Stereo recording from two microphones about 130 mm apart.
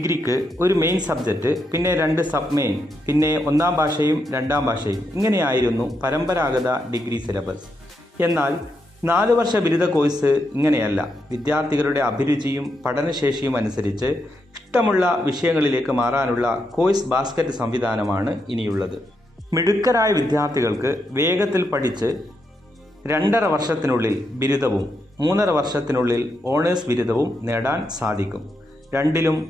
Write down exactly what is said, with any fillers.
ഡിഗ്രിക്ക് ഒരു main subject, പിന്നെ രണ്ട് സബ് മെയിൻ, പിന്നെ ഒന്നാം ഭാഷയും രണ്ടാം ഭാഷയും. ഇങ്ങനെയായിരുന്നു പരമ്പരാഗത ഡിഗ്രി സിലബസ്. എന്നാൽ നാല് വർഷ ബിരുദ കോഴ്സ് ഇങ്ങനെയല്ല. വിദ്യാർത്ഥികളുടെ അഭിരുചിയും പഠനശേഷിയും അനുസരിച്ച് ഇഷ്ടമുള്ള വിഷയങ്ങളിലേക്ക് മാറാനുള്ള കോഴ്സ് ബാസ്ക്കറ്റ് സംവിധാനമാണ് ഇനിയുള്ളത്. മിടുക്കരായ വിദ്യാർത്ഥികൾക്ക് വേഗത്തിൽ പഠിച്ച് രണ്ടര വർഷത്തിനുള്ളിൽ ബിരുദവും മൂന്നര വർഷത്തിനുള്ളിൽ ഓണേഴ്സ് ബിരുദവും നേടാൻ സാധിക്കും. രണ്ടിലും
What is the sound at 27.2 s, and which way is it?
A man's voice, 20° right (ahead or behind).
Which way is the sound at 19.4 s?
30° right (ahead or behind).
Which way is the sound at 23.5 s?
30° right (ahead or behind).